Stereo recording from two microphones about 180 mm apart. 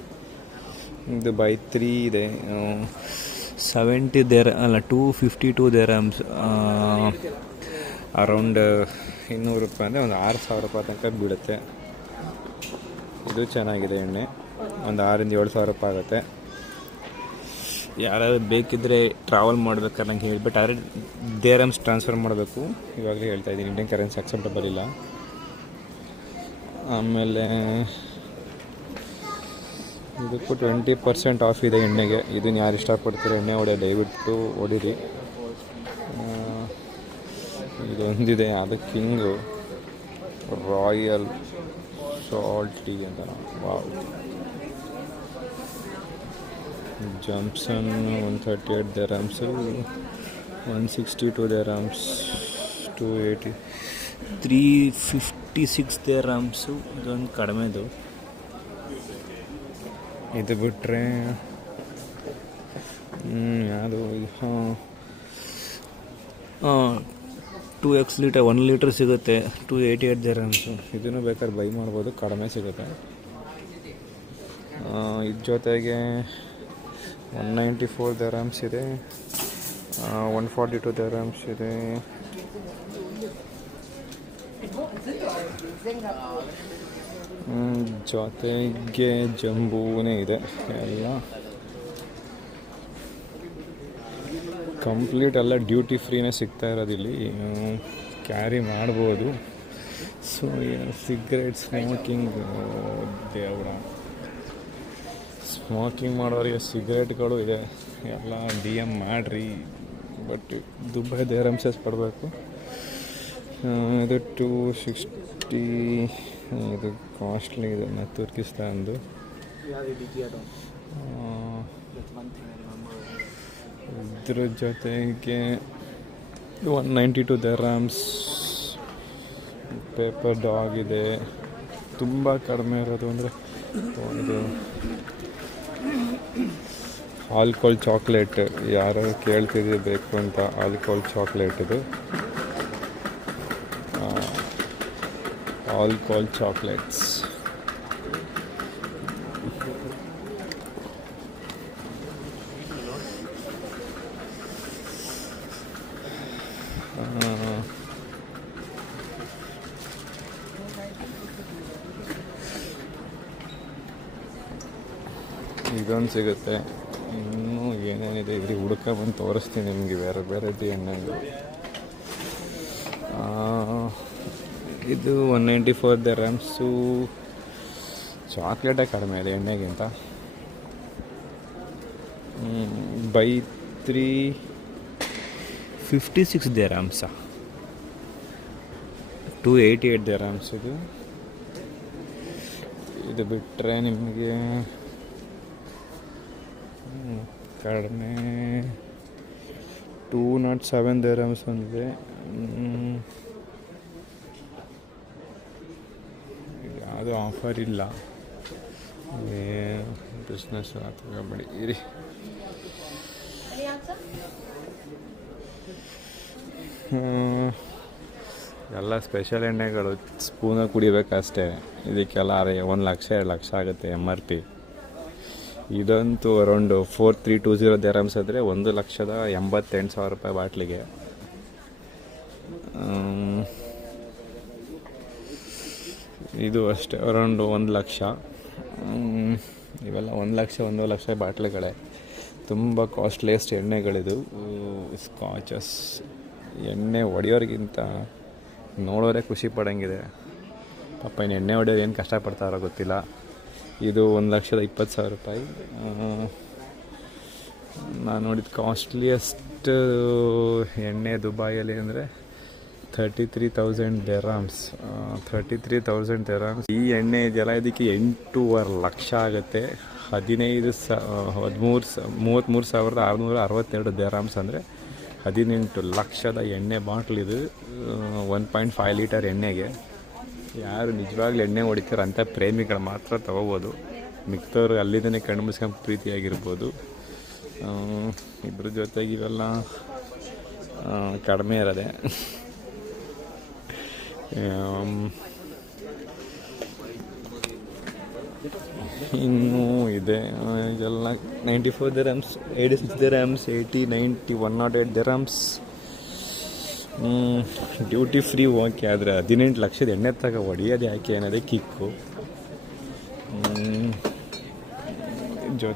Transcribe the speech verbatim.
ಇದು by three ಇದೆ, seventy there ಅಲ್ಲ ಟೂ ಫಿಫ್ಟಿ ಟೂ ದಿರ್ಹಮ್ಸ್, ಅರೌಂಡ್ ಇನ್ನೂರು ರೂಪಾಯಿ ಅಂದರೆ ಒಂದು ಆರು ಸಾವಿರ ರೂಪಾಯಿ ತನಕ ಬೀಳುತ್ತೆ. ಇದು ಚೆನ್ನಾಗಿದೆ ಎಣ್ಣೆ, ಒಂದು ಆರಿಂದ ಏಳು ಸಾವಿರ ರೂಪಾಯಿ ಆಗುತ್ತೆ. ಯಾರಾದ್ರು ಬೇಕಿದ್ದರೆ ಟ್ರಾವೆಲ್ ಮಾಡ್ಬೇಕಾದ್ರೆ ನಂಗೆ ಹೇಳಿಬಿಟ್ಟು ಆದರೆ ದಿರ್ಹಮ್ಸ್ ಟ್ರಾನ್ಸ್ಫರ್ ಮಾಡಬೇಕು. ಇವಾಗಲೇ ಹೇಳ್ತಾಯಿದ್ದೀನಿ, ಇಂಡಿಯನ್ ಕರೆನ್ಸಿ ಅಕ್ಸೆಪ್ಟಬಲ್ ಇಲ್ಲ. ಆಮೇಲೆ ಇದಕ್ಕೂ ಟ್ವೆಂಟಿ ಪರ್ಸೆಂಟ್ ಆಫ್ ಇದೆ ಎಣ್ಣೆಗೆ. ಇದನ್ನು ಯಾರು ಇಷ್ಟಪಡ್ತಾರೆ ಎಣ್ಣೆ ಹೊಡೆ ದಯವಿಟ್ಟು ಹೊಡೀರಿ. ಇದೊಂದಿದೆ, ಅದು ಕಿಂಗು ರಾಯಲ್ ಸಾಲ್ಟ್ ಟೀ ಅಂತ. Wow, ಜಂಪ್ಸನ್ one thirty eight ದಿರ್ಹಮ್ಸು, one sixty two ದಿರ್ಹಮ್ಸ್, two eighty three fifty six ದಿರ್ಹಮ್ಸು. ಇದೊಂದು ಕಡಿಮೆದು. ಇದು ಬಿಟ್ಟರೆ ಯಾವುದು ಹಾಂ two X litre one litre ಸಿಗುತ್ತೆ, ಟೂ ಏಯ್ಟಿ ಏಟ್ ದಿರ್ಹಮ್ಸು. ಇದನ್ನು ಬೇಕಾದ್ರೆ ಬೈ ಮಾಡ್ಬೋದು, ಕಡಿಮೆ ಸಿಗುತ್ತೆ. ಇದ್ರ ಜೊತೆಗೆ ಒನ್ ನೈಂಟಿ ಫೋರ್ ದಿರ್ಹಮ್ಸ್ ಇದೆ, ಒನ್ ಫಾರ್ಟಿ ಟು ದಿರ್ಹಮ್ಸ್ ಇದೆ. ಜೊತೆಗೆ ಜಂಬೂನೇ ಇದೆ. ಎಲ್ಲ ಕಂಪ್ಲೀಟ್ ಎಲ್ಲ ಡ್ಯೂಟಿ ಫ್ರೀನೇ ಸಿಗ್ತಾ ಇರೋದಿಲ್ಲಿ, ಕ್ಯಾರಿ ಮಾಡ್ಬೋದು. ಸೊ ಸಿಗರೇಟ್ ಸ್ಮೋಕಿಂಗ್, ದೇವರ ಸ್ಮೋಕಿಂಗ್ ಮಾಡೋರಿಗೆ ಸಿಗರೇಟ್ಗಳು ಇದೆ, ಎಲ್ಲ ಡಿ ಎಮ್ ಮಾಡಿರಿ, ಬಟ್ ದುಬೈ ದಿರ್ಹಮ್ಸಸ್ ಪಡಬೇಕು. ಇದು ಟೂ ಸಿಕ್ಸ್ಟಿ, ಇದು ಕಾಸ್ಟ್ಲಿ ಇದೆ, ತುರ್ಕಿಸ್ತಾನ್ದು. ಇದ್ರ ಜೊತೆಗೆ one ninety two ದಿರ್ಹಮ್ಸ್ paper dog ಇದೆ. ತುಂಬ ಕಡಿಮೆ ಇರೋದು ಅಂದರೆ ಒಂದು ಆಲ್ಕೋಹಾಲ್ ಚಾಕ್ಲೇಟ್, ಯಾರೋ ಕೇಳ್ತಿದ್ರೆ ಬೇಕು ಅಂತ ಆಲ್ಕೋಹಾಲ್ ಚಾಕ್ಲೇಟ್. ಇದು ಆಲ್ಕೋಹಾಲ್ ಚಾಕ್ಲೇಟ್ಸ್ ಇದೊಂದು ಸಿಗುತ್ತೆ. ಇನ್ನೂ ಏನೇನಿದೆ ಇಲ್ಲಿ ಹುಡುಕ ಬಂದು ತೋರಿಸ್ತೀನಿ ನಿಮಗೆ, ಬೇರೆ ಬೇರೆದು ಎಣ್ಣೆಗಳು. ಇದು ಒನ್ ನೈಂಟಿ ಫೋರ್ ದಿರ್ಹಮ್ಸು, ಚಾಕ್ಲೇಟೇ ಕಡಿಮೆ ಇದೆ ಎಣ್ಣೆಗಿಂತ. By three fifty six ದಿರ್ಹಮ್ಸ, two eighty eight ದಿರ್ಹಮ್ಸ್ ಇದು. ಇದು ಬಿಟ್ಟರೆ ನಿಮಗೆ ಕಡಿಮೆ ಟೂ ನಾಟ್ ಸೆವೆನ್ ದಿರ್ಹಮ್ಸ್ ಒಂದಿದೆ. ಯಾವುದೂ ಆಫರ್ ಇಲ್ಲ, ಬಿಸ್ನೆಸ್ ತಗೋಬೇಡಿ ಇರಿ. ಎಲ್ಲ ಸ್ಪೆಷಲ್ ಎಣ್ಣೆಗಳು ಸ್ಪೂನಾಗಿ ಕುಡಿಬೇಕಷ್ಟೇ, ಇದಕ್ಕೆಲ್ಲ ಅರೆ ಒಂದು ಲಕ್ಷ ಎರಡು ಲಕ್ಷ ಆಗುತ್ತೆ ಎಮ್ ಆರ್ ಪಿ. ಇದಂತೂ around four three two zero ದಿರ್ಹಮ್ಸ್ ಆದರೆ ಒಂದು ಲಕ್ಷದ ಎಂಬತ್ತೆಂಟು ಸಾವಿರ ರೂಪಾಯಿ ಬಾಟ್ಲಿಗೆ. ಇದು ಅಷ್ಟೇ ಅರೌಂಡು ಒಂದು ಲಕ್ಷ. ಇವೆಲ್ಲ ಒಂದು ಲಕ್ಷ ಒಂದು ಲಕ್ಷ ಬಾಟ್ಲಿಗಳೇ, ತುಂಬ ಕಾಸ್ಟ್ಲಿಯೆಸ್ಟ್ ಎಣ್ಣೆಗಳಿದು. ಸ್ಕಾಚಸ್ ಎಣ್ಣೆ ಹೊಡೆಯೋರಿಗಿಂತ ನೋಡೋರೆ ಖುಷಿ ಪಡೋಂಗಿದೆ. ಪಾಪ ಇನ್ನು ಎಣ್ಣೆ ಹೊಡೆಯೋರು ಏನು ಕಷ್ಟಪಡ್ತಾರೋ ಗೊತ್ತಿಲ್ಲ. ಇದು ಒಂದು ಲಕ್ಷದ ಇಪ್ಪತ್ತು ಸಾವಿರ ರೂಪಾಯಿ. ನಾನು ನೋಡಿದ ಕಾಸ್ಟ್ಲಿಯೆಸ್ಟ್ ಎಣ್ಣೆ ದುಬೈಯಲ್ಲಿ ಅಂದರೆ thirty three thousand ದಿರ್ಹಮ್ಸ್ thirty three thousand ದಿರ್ಹಮ್ಸ್ ಈ ಎಣ್ಣೆ ಇದೆಯಲ್ಲ, ಇದಕ್ಕೆ ಎಂಟೂವರೆ ಲಕ್ಷ ಆಗುತ್ತೆ. ಹದಿನೈದು ಸ ಹದಿಮೂರು ಸ ಮೂವತ್ತ್ಮೂರು ಸಾವಿರದ ಆರುನೂರ ಅರವತ್ತೆರಡು ದಿರ್ಹಮ್ಸ್ ಅಂದರೆ ಹದಿನೆಂಟು ಲಕ್ಷದ ಎಣ್ಣೆ ಬಾಟ್ಲ್ ಇದು. ಒನ್ ಪಾಯಿಂಟ್ ಫೈವ್ ಲೀಟರ್ ಎಣ್ಣೆಗೆ ಯಾರು ನಿಜವಾಗ್ಲೂ ಎಣ್ಣೆ ಹೊಡಿತಾರೆ ಅಂಥ ಪ್ರೇಮಿಗಳು ಮಾತ್ರ ತೊಗೋಬೋದು. ಮಿಕ್ತವ್ರು ಅಲ್ಲಿಂದನೇ ಕಣ್ಣು ಮುಸ್ಕೊಂಡು ಪ್ರೀತಿಯಾಗಿರ್ಬೋದು. ಇದ್ರ ಜೊತೆಗೆ ಇವೆಲ್ಲ ಕಡಿಮೆ ಇರೋದೆ. ಇನ್ನೂ ಇದೆ ಇದೆಲ್ಲ ninety four ದಿರ್ಹಮ್ಸ್, eighty six ದಿರ್ಹಮ್ಸ್, eighty ninety one not eight ದಿರ್ಹಮ್ಸ್. Duty free okay, ಆದರೆ ಹದಿನೆಂಟು ಲಕ್ಷದ ಎಣ್ಣೆ ತಗೋ ಹೊಡಿಯೋದು ಯಾಕೆ ಅನ್ನೋದೇ ಕಿಕ್ಕು.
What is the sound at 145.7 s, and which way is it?
Speech, 35° left (ahead or behind).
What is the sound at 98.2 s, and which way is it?
Speech, 50° left (ahead or behind).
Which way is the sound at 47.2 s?
35° left (ahead or behind).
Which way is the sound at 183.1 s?
35° left (ahead or behind).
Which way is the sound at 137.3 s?
35° left (ahead or behind).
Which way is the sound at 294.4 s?
35° left (ahead or behind).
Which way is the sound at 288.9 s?
35° left (ahead or behind).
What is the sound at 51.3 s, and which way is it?
Speech, 30° left (ahead or behind).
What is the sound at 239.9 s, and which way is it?
Speech, 40° left (ahead or behind).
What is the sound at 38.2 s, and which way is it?
Speech, 35° left (ahead or behind).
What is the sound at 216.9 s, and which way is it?
Speech, 55° left (ahead or behind).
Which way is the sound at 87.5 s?
20° left (ahead or behind).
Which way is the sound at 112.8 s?
45° left (ahead or behind).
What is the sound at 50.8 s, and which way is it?
Speech, 40° left (ahead or behind).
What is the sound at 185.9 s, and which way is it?
Speech, 55° left (ahead or behind).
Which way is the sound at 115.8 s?
30° left (ahead or behind).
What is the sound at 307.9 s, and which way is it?
Speech, 35° left (ahead or behind).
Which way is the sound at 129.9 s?
30° left (ahead or behind).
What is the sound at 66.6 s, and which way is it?
Speech, 45° left (ahead or behind).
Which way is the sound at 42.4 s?
25° left (ahead or behind).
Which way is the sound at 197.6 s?
45° left (ahead or behind).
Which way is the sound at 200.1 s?
40° left (ahead or behind).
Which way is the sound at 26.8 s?
35° left (ahead or behind).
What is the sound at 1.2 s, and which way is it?
Speech, 40° left (ahead or behind).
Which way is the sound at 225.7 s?
30° left (ahead or behind).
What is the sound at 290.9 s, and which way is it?
Speech, 40° left (ahead or behind).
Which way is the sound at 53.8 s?
65° left (ahead or behind).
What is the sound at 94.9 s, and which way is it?
Speech, 35° left (ahead or behind).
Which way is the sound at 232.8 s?
40° left (ahead or behind).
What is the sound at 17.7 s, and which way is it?
Speech, 40° left (ahead or behind).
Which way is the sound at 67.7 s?
45° left (ahead or behind).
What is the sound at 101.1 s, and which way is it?
Speech, 35° left (ahead or behind).